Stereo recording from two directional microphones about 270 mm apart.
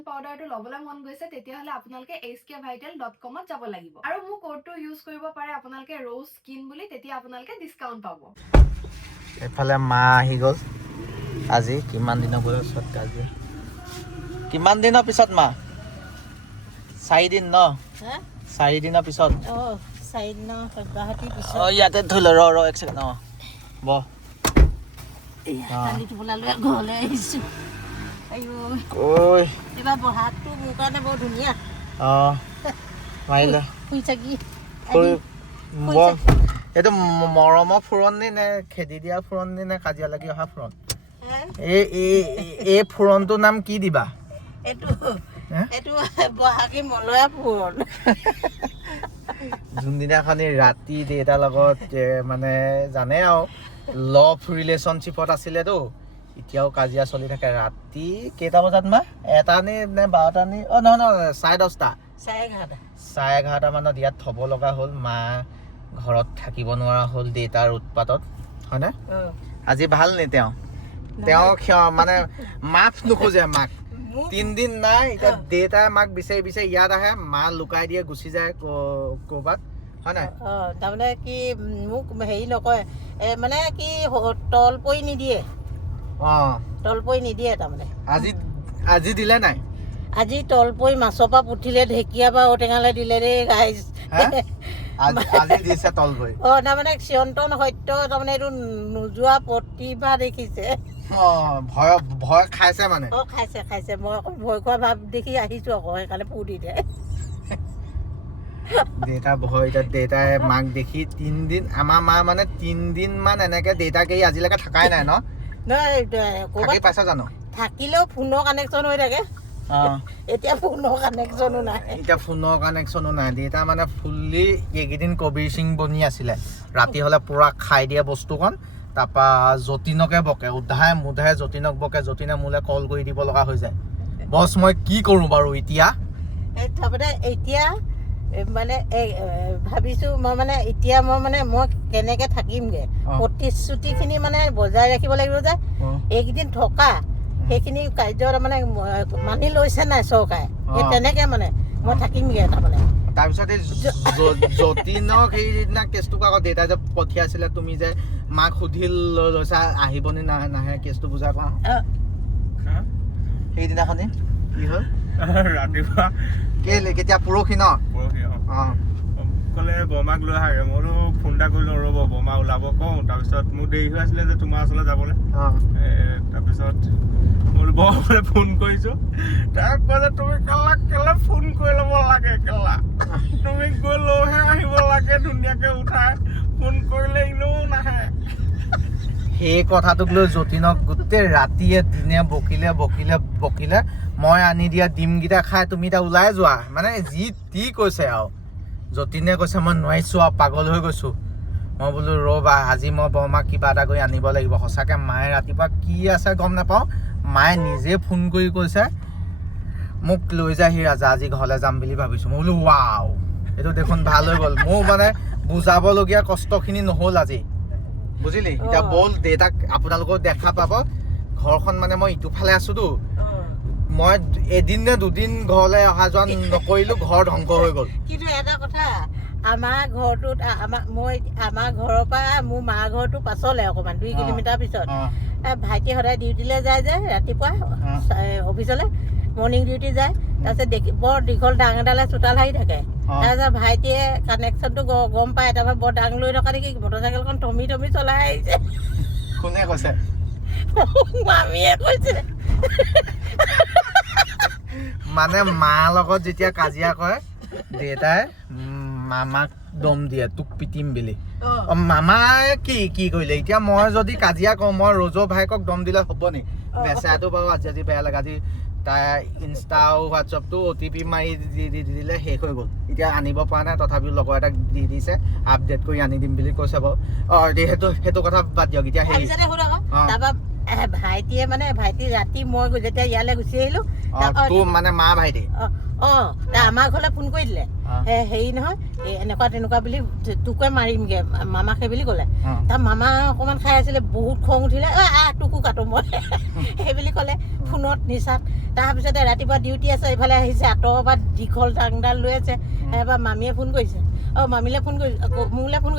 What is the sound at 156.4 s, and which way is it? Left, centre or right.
A man's voice, right.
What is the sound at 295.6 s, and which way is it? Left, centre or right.
Speech, centre.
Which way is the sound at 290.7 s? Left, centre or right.
Centre.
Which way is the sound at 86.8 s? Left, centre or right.
Centre.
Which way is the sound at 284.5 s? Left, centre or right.
Centre.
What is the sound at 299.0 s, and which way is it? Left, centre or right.
Speech, centre.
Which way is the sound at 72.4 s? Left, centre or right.
Right.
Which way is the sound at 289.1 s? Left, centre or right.
Centre.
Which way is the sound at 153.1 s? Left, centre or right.
Right.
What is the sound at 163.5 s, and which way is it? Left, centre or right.
A man's voice, right.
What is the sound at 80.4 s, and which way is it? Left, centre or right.
Speech, centre.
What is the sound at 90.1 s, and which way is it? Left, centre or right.
Speech, centre.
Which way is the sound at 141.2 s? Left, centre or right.
Centre.